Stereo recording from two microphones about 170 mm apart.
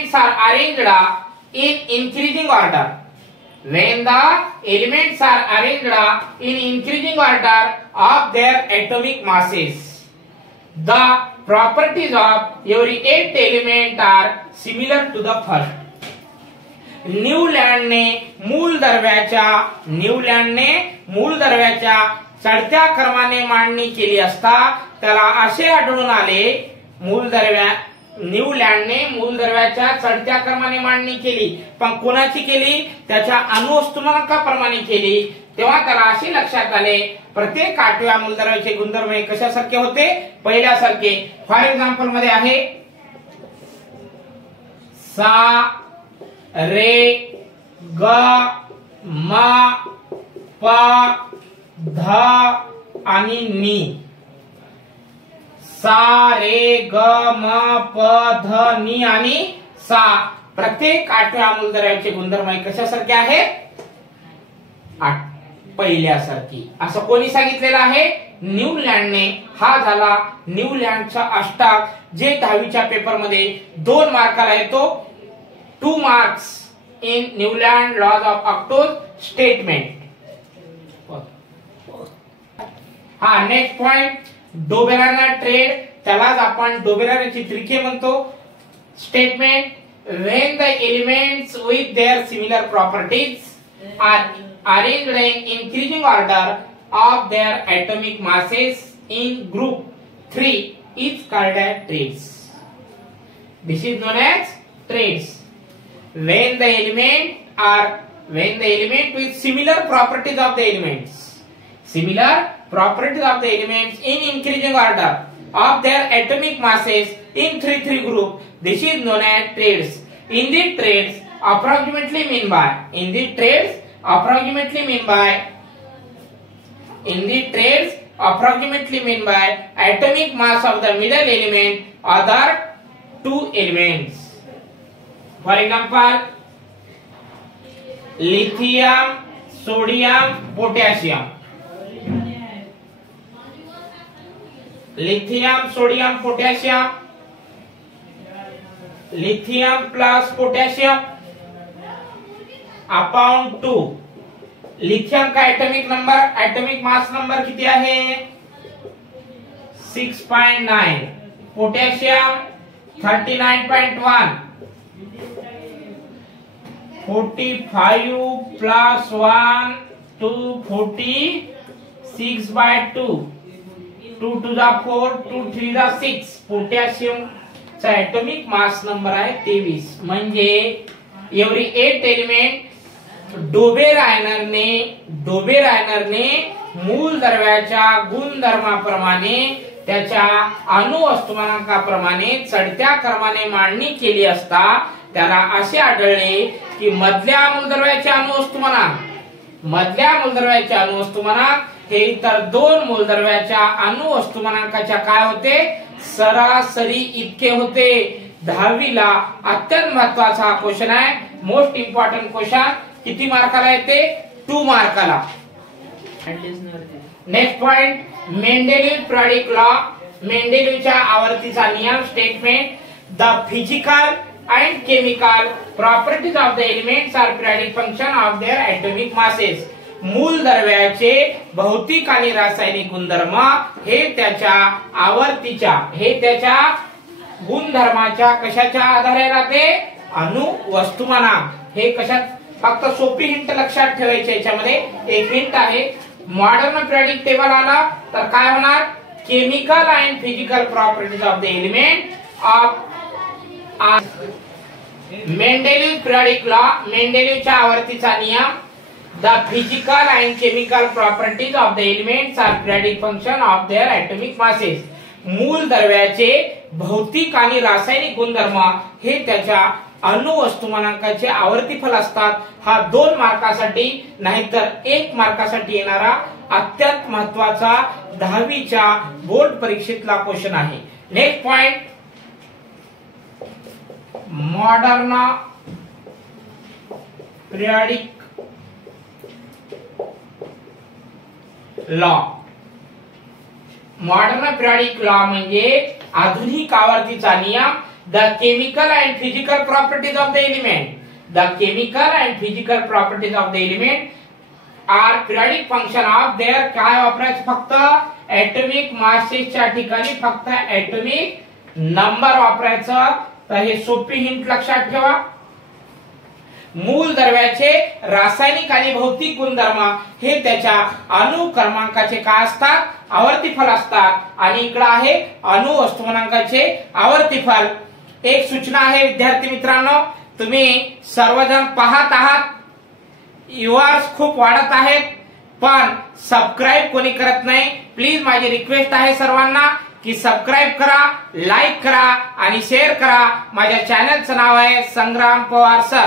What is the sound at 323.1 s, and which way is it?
Speech, 20° right (ahead or behind).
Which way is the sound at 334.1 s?
10° right (ahead or behind).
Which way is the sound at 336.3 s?
10° right (ahead or behind).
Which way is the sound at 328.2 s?
15° right (ahead or behind).